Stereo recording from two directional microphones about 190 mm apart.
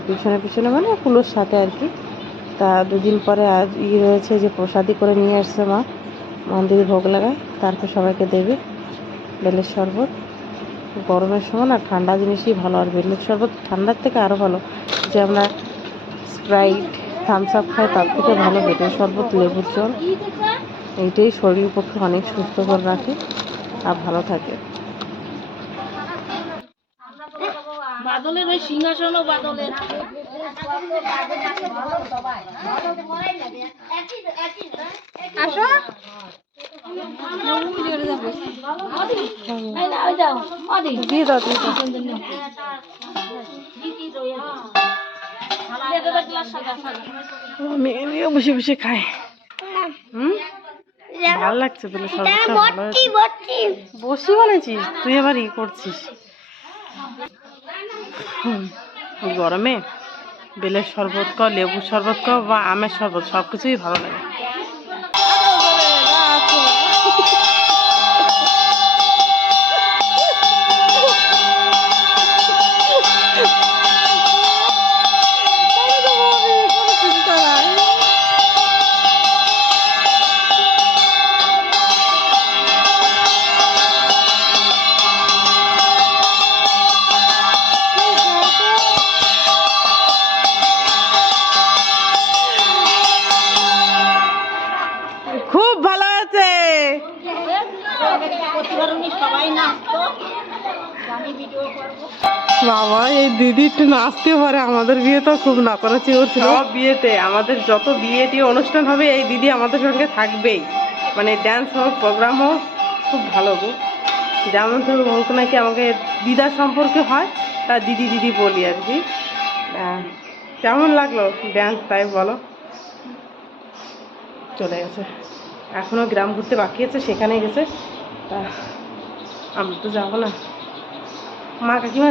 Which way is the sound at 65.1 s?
10° right (ahead or behind).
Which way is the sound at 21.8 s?
5° left (ahead or behind).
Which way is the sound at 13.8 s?
15° left (ahead or behind).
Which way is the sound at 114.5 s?
10° left (ahead or behind).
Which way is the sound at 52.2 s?
35° right (ahead or behind).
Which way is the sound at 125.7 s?
Centre (ahead or behind).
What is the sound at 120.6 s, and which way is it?
Speech, 10° left (ahead or behind).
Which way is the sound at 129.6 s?
5° left (ahead or behind).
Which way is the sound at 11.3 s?
15° left (ahead or behind).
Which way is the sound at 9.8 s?
10° left (ahead or behind).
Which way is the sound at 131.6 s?
Centre (ahead or behind).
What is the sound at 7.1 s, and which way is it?
Speech, 15° left (ahead or behind).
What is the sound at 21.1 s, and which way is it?
Speech, 15° left (ahead or behind).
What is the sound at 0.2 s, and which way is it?
Speech, 15° left (ahead or behind).